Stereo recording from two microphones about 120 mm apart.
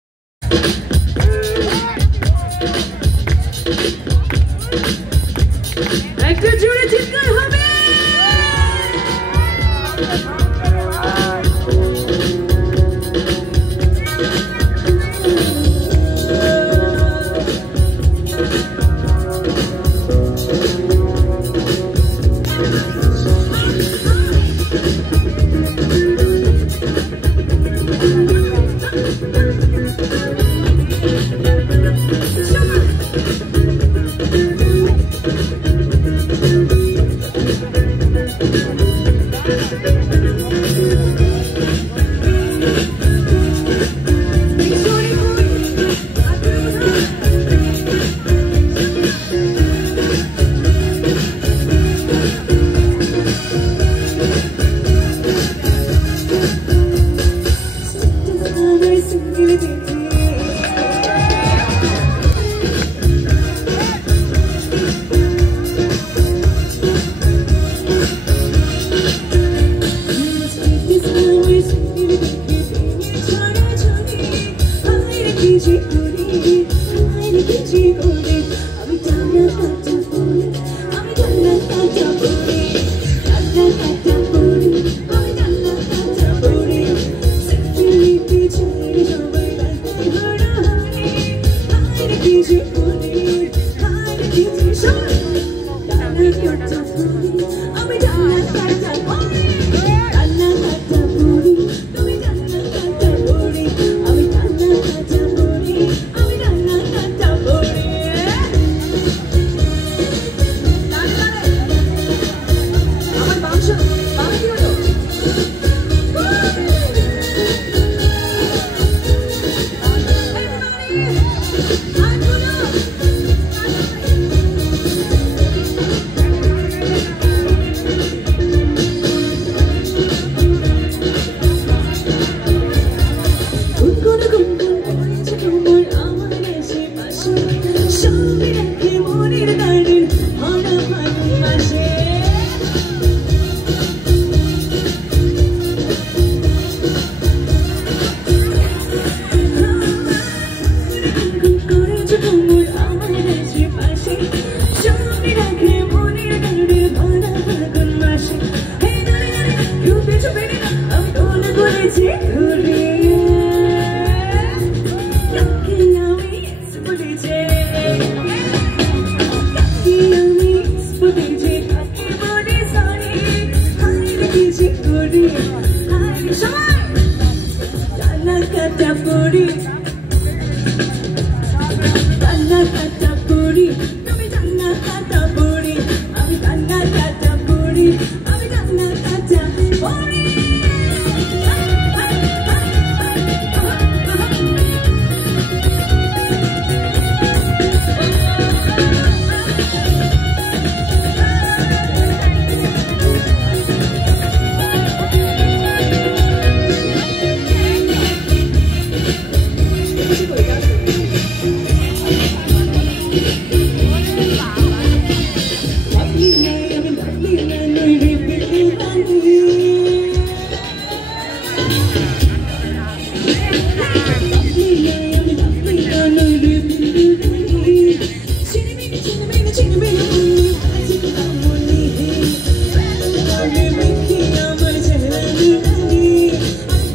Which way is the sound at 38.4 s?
20° left (ahead or behind).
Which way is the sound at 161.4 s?
10° left (ahead or behind).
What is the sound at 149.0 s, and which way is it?
Music, 20° left (ahead or behind).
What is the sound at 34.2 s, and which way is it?
Music, 20° left (ahead or behind).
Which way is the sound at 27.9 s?
20° left (ahead or behind).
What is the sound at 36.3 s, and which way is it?
Music, 25° left (ahead or behind).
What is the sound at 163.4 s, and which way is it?
Music, 10° left (ahead or behind).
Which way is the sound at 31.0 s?
10° left (ahead or behind).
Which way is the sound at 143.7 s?
25° left (ahead or behind).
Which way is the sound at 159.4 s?
15° left (ahead or behind).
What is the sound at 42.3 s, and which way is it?
Music, 15° left (ahead or behind).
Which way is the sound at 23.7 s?
25° left (ahead or behind).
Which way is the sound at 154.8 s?
15° left (ahead or behind).